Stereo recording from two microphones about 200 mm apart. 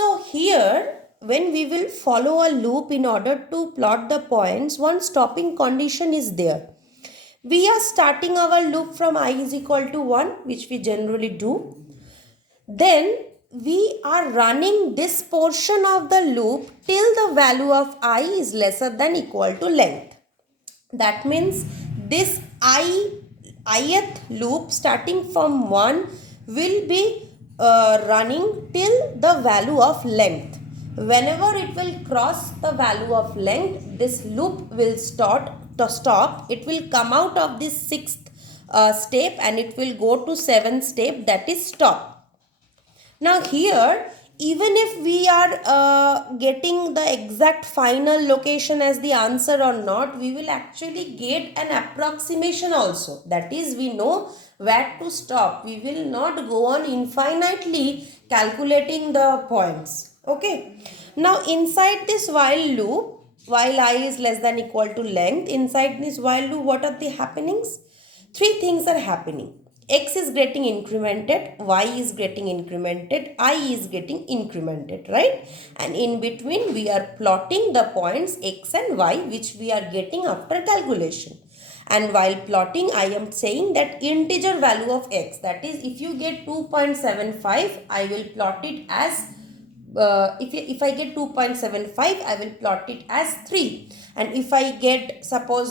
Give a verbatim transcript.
So here, when we will follow a loop in order to plot the points, one stopping condition is there. We are starting our loop from I is equal to one, which we generally do. Then we are running this portion of the loop till the value of I is lesser than equal to length. That means this I, ith loop starting from one will be uh, running till the value of length. Whenever it will cross the value of length, this loop will start to stop. It will come out of this sixth uh, step and it will go to seventh step, that is stop. Now here, even if we are uh, getting the exact final location as the answer or not, we will actually get an approximation also. That is, we know where to stop. We will not go on infinitely calculating the points. Okay. Now inside this while loop, while I is less than equal to length, inside this while loop, what are the happenings? Three things are happening. X is getting incremented, Y is getting incremented, I is getting incremented, right? And in between we are plotting the points X and Y, which we are getting after calculation. And while plotting, I am saying that integer value of X, that is, if you get two point seven five, I will plot it as Uh, if, if I get two point seven five, I will plot it as three. And if I get, suppose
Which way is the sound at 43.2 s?
25° right (ahead or behind).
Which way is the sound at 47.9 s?
20° right (ahead or behind).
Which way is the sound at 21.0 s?
25° right (ahead or behind).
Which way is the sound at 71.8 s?
25° right (ahead or behind).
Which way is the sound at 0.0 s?
25° right (ahead or behind).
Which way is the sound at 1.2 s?
25° right (ahead or behind).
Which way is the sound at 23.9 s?
20° right (ahead or behind).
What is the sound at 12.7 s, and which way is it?
A woman's voice, 20° right (ahead or behind).